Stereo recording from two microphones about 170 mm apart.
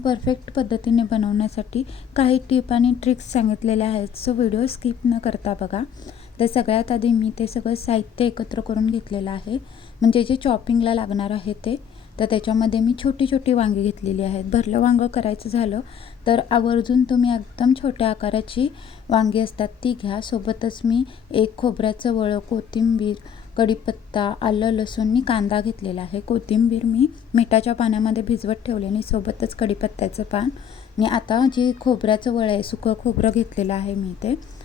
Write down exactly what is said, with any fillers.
Perfect पद्धतीने बनवण्यासाठी काही टिप आणि ट्रिक्स सांगितलेल्या आहेत, सो व्हिडिओ स्किप न करता बघा। तर सगळ्यात आधी मी ते सगळं साहित्य एकत्र करून घेतलेलं आहे, म्हणजे जे चॉपिंगला लागणार आहे ते। तर त्याच्यामध्ये मी छोटी छोटी वांगी घेतलेली आहेत। भरलं वांगं करायचं झालं तर आवर्जून तुम्ही एकदम छोट्या आकाराची वांगी असतात ती घ्या। सोबतच मी एक खोबऱ्याचं वळ, कोथिंबीर, कढीपत्ता, आलं, लसूण, कांदा घेतलेला आहे। कोथिंबीर मी मिठाच्या पाण्यामध्ये भिजवत ठेवले आणि सोबतच कढीपत्त्याचं पान आणि आता जे खोबऱ्याचं वळ आहे, सुकं खोबरं घेतलेलं आहे मी ते।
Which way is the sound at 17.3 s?
30° left (ahead or behind).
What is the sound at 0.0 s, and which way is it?
A woman's voice, 25° left (ahead or behind).